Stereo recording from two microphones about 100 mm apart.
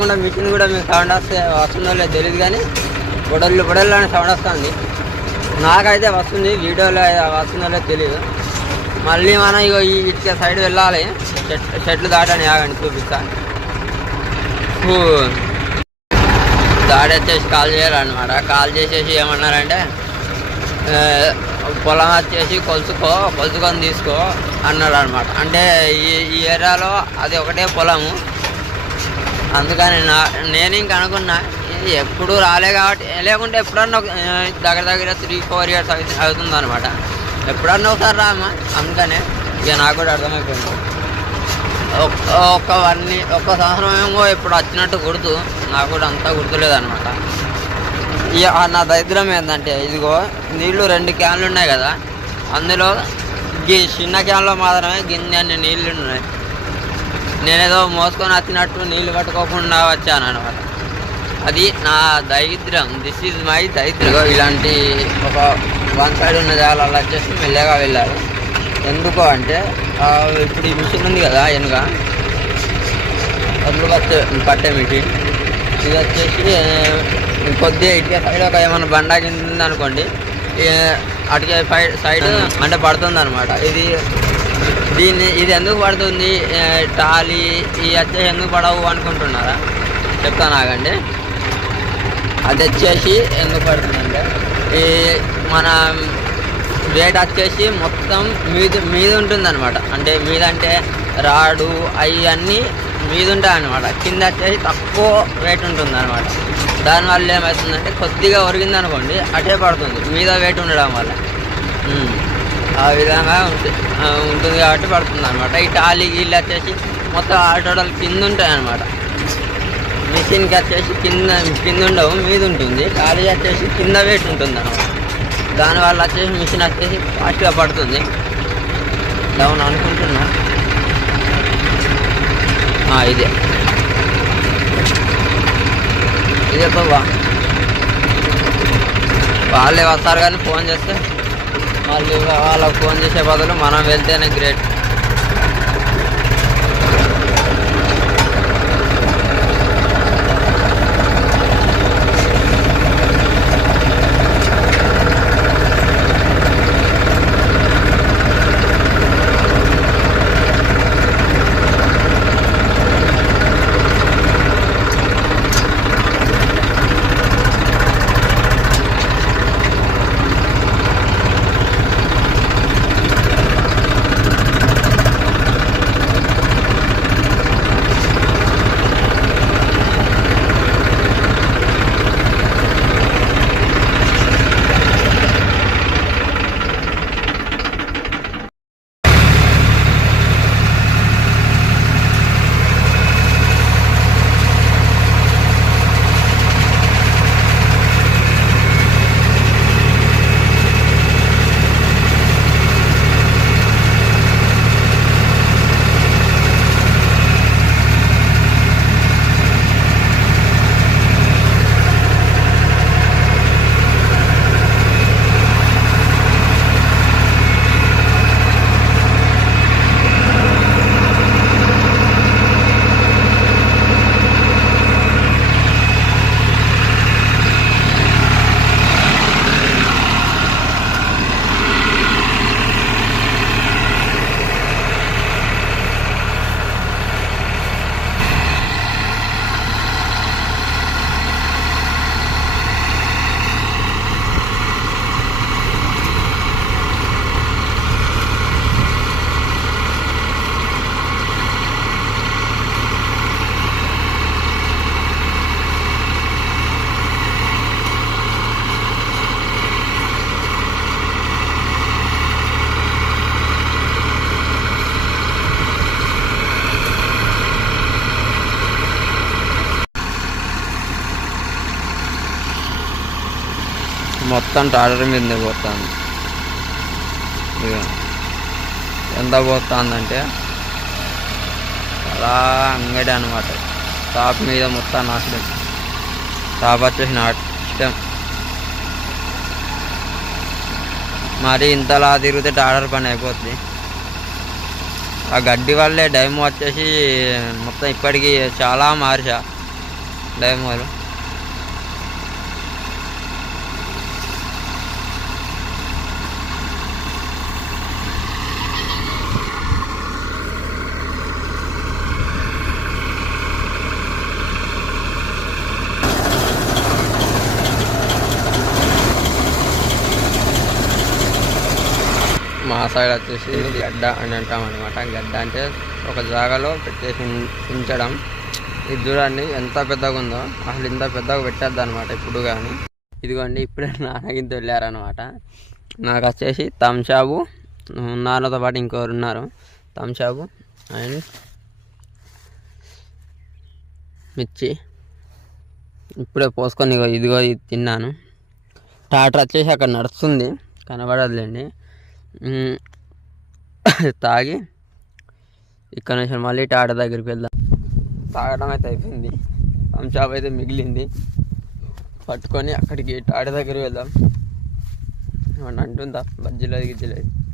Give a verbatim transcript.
Machine కూడా మీకు sound వస్తే వస్తుందో లేదో తెలియదు కానీ బుడల్లు బుడల్లు అని సౌండ్ వస్తుంది. నాకైతే వస్తుంది, వీడియోలో వస్తుందో లేదో తెలియదు. మళ్ళీ మనం ఇగో ఈ ఇటుక సైడ్ వెళ్ళాలి, చెట్లు చెట్లు దాటని ఆగండి చూపిస్తా. దాడేసేసి కాల్ చేయాలన్నమాట. కాల్ చేసేసి ఏమన్నారంటే పొలం వచ్చేసి కొలుసుకో కొలుసుకొని తీసుకో అన్నాడు అనమాట. అంటే ఈ ఈ ఏరియాలో అది ఒకటే పొలము, అందుకని నా నేను ఇంక అనుకున్నా ఎప్పుడు రాలే కాబట్టి, లేకుంటే ఎప్పుడన్నా దగ్గర దగ్గర త్రీ ఫోర్ ఇయర్స్ అవుతుంది అవుతుంది అనమాట. ఎప్పుడన్నా ఒకసారి రామా, అందుకనే ఇక నాకు కూడా అర్థమైపోయింది. ఒక్క వన్ ఒక్క సంవత్సరం ఏమో ఎప్పుడు వచ్చినట్టు గుర్తు, నాకు కూడా అంతా గుర్తులేదనమాట. ఇక నా దరిద్రం ఏంటంటే ఇదిగో నీళ్ళు రెండు క్యాన్లు ఉన్నాయి కదా, అందులో గీ చిన్న క్యాన్లో మాత్రమే గిన్నె అన్ని నీళ్ళు ఉన్నాయి. నేనేదో మోసుకొని వచ్చినట్టు నీళ్ళు పట్టుకోకుండా వచ్చాను అనమాట. అది నా దరిద్రం, దిస్ ఈజ్ మై దరిద్రం. ఇలాంటి ఒక వన్ సైడ్ ఉన్న జాగాలు అలా వచ్చేసి మెల్లగా వెళ్ళారు. ఎందుకు అంటే ఇప్పుడు ఈ మిషన్ ఉంది కదా వెనుక, వడ్లు పట్టే పట్టే మిషన్, ఇది వచ్చేసి కొద్దిగా ఇటుక సైడ్ ఒక ఏమైనా బండా కింద ఉంది అనుకోండి, అటుకే సైడ్ సైడ్ అంటే పడుతుంది అనమాట. ఇది దీన్ని ఇది ఎందుకు పడుతుంది, టాలీ ఇవి వచ్చేసి ఎందుకు పడవు అనుకుంటున్నారా? చెప్తాను ఆగండి. అది వచ్చేసి ఎందుకు పడుతుందంటే ఈ మన వెయిట్ వచ్చేసి మొత్తం మీద మీద ఉంటుంది అనమాట. అంటే మీద అంటే రాడు అవన్నీ మీద ఉంటాయి అనమాట, కింద వచ్చేసి తక్కువ వెయిట్ ఉంటుంది అనమాట. దానివల్ల ఏమవుతుందంటే కొద్దిగా ఒరిగింది అనుకోండి అటే పడుతుంది, మీద వెయిట్ ఉండడం వల్ల ఆ విధంగా ఉంటుంది కాబట్టి పడుతుంది అనమాట. ఈ టాలీ గీళ్ళు వచ్చేసి మొత్తం ఆటోడలు కింద ఉంటాయి అనమాట. మిషన్కి వచ్చేసి కింద కింద ఉండవు, మీద ఉంటుంది. టాలీ వచ్చేసి కింద వెయిట్ ఉంటుంది అనమాట. దానివల్ల వచ్చేసి మిషన్ వచ్చేసి ఫాస్ట్గా పడుతుంది. డౌన్ అనుకుంటున్నా ఇదే ఇదే బాబా. వాళ్ళే వస్తారు కానీ ఫోన్ చేస్తే మళ్ళీ వాళ్ళకి ఫోన్ చేసే బదులు మనం వెళ్తేనే గ్రేట్. మొత్తం టాటర్ మీదనే పోతుంది. ఇక ఎంత పోతుందంటే అలా అంగడి అనమాట. టాప్ మీద మొత్తం నాశనం. టాప్ వచ్చేసి నాశనం. మరి ఇంతలా తిరిగితే టాటర్ పని అయిపోతుంది. ఆ గడ్డి వల్లే డైమో వచ్చేసి మొత్తం ఇప్పటికీ చాలా మార్చా డైమోలు. మా సైడ్ వచ్చేసి గడ్డ అని అంటాం అనమాట. గడ్డ అంటే ఒక జాగాలో పెట్టేసి ఉంచడం. ఇది చూడండి ఎంత పెద్దగా ఉందో. అసలు ఇంత పెద్దగా పెట్టద్దు అనమాట ఇప్పుడు కానీ. ఇదిగోండి ఇప్పుడే నాన్నకింత వెళ్ళారనమాట. నాకు వచ్చేసి థమ్సాబు, నాన్నతో పాటు ఇంకొకరు ఉన్నారు. థమ్సాబు అండ్ మిర్చి ఇప్పుడే పోసుకొని ఇదిగో ఇది తిన్నాను. టాటర్ వచ్చేసి అక్కడ నడుస్తుంది, కనబడదులేండి. తాగి ఇక్కడ నుంచి మళ్ళీ టాటా దగ్గరికి వెళ్దాం. తాగడం అయితే అయిపోయింది, థమ్సాప్ అయితే మిగిలింది. పట్టుకొని అక్కడికి టాటా దగ్గరికి వెళ్దాం. ఏమన్నా అంటుందా బజ్జీలేదు గిజ్జీలేదు.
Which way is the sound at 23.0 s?
5° left (ahead or behind).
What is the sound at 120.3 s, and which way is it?
Speech, 20° right (ahead or behind).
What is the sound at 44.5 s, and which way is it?
Speech, centre (ahead or behind).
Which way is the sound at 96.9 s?
15° right (ahead or behind).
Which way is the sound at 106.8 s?
10° right (ahead or behind).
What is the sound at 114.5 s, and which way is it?
Speech, 5° right (ahead or behind).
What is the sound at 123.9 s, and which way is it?
Speech, 10° right (ahead or behind).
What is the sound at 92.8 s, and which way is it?
Speech, 50° right (ahead or behind).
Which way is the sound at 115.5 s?
5° right (ahead or behind).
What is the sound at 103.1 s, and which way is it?
Speech, 5° right (ahead or behind).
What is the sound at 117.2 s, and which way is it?
Speech, 25° right (ahead or behind).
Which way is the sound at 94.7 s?
25° right (ahead or behind).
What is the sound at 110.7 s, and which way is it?
Speech, 15° right (ahead or behind).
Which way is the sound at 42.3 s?
Centre (ahead or behind).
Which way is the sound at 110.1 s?
Centre (ahead or behind).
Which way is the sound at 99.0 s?
20° right (ahead or behind).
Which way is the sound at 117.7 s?
5° right (ahead or behind).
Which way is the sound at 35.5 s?
5° right (ahead or behind).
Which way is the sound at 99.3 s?
5° right (ahead or behind).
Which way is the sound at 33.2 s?
15° left (ahead or behind).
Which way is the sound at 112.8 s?
25° right (ahead or behind).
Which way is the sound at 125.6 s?
25° right (ahead or behind).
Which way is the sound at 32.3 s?
10° right (ahead or behind).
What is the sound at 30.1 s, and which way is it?
Speech, 5° left (ahead or behind).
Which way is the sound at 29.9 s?
20° left (ahead or behind).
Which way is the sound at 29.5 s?
35° left (ahead or behind).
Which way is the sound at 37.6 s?
25° right (ahead or behind).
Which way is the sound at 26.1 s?
5° left (ahead or behind).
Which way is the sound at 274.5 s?
Centre (ahead or behind).